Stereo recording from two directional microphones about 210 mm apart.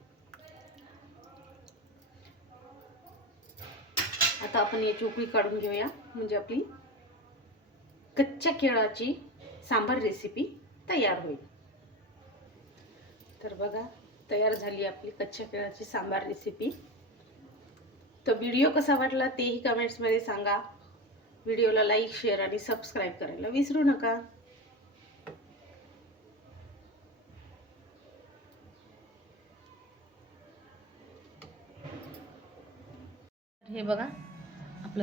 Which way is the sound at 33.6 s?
5° right (ahead or behind).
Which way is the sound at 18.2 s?
55° left (ahead or behind).